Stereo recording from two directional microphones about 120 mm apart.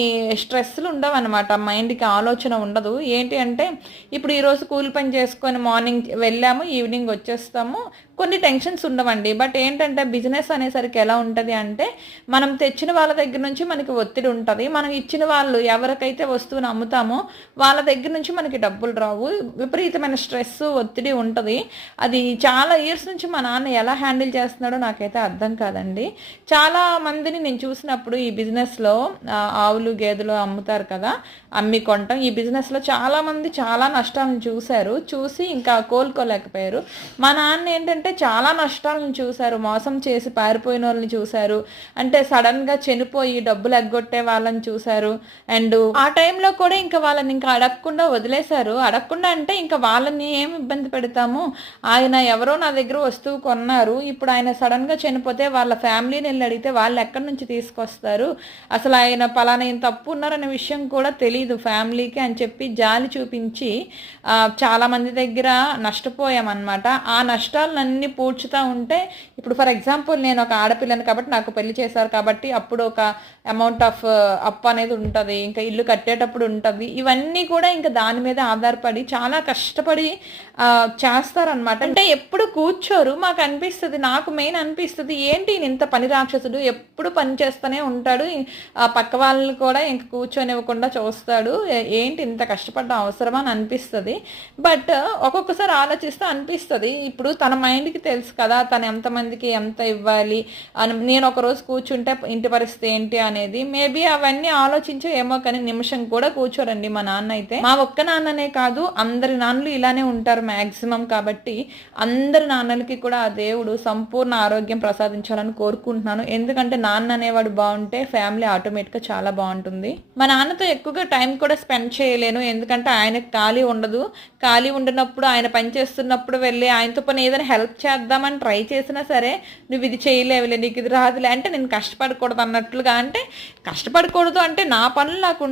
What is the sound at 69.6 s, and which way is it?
A woman's voice, 20° right (ahead or behind).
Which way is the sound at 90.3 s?
15° right (ahead or behind).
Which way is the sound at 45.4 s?
15° right (ahead or behind).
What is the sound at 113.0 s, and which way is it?
Speech, 10° right (ahead or behind).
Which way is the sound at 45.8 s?
5° right (ahead or behind).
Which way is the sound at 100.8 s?
15° right (ahead or behind).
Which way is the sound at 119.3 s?
5° right (ahead or behind).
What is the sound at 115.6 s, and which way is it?
Speech, 20° right (ahead or behind).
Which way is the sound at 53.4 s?
15° right (ahead or behind).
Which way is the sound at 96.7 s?
40° right (ahead or behind).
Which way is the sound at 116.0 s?
10° right (ahead or behind).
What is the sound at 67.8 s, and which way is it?
A woman's voice, 5° right (ahead or behind).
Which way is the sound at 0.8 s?
5° right (ahead or behind).